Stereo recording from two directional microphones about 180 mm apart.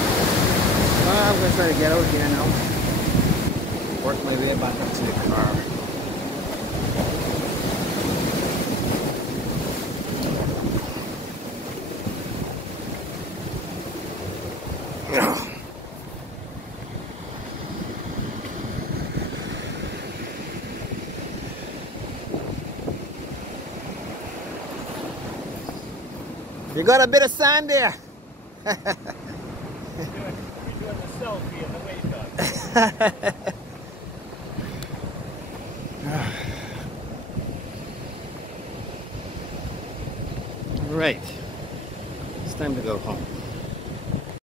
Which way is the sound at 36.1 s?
5° right (ahead or behind).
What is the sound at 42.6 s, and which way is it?
Speech, centre (ahead or behind).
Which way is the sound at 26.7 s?
20° right (ahead or behind).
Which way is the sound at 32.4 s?
15° right (ahead or behind).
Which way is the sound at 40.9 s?
Centre (ahead or behind).